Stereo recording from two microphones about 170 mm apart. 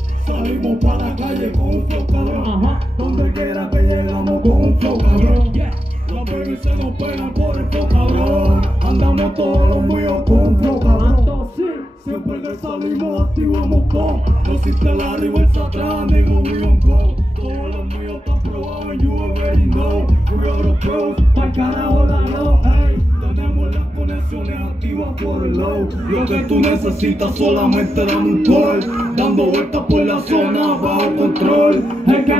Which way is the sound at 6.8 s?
35° right (ahead or behind).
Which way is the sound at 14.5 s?
45° right (ahead or behind).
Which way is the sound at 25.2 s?
30° right (ahead or behind).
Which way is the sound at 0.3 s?
45° right (ahead or behind).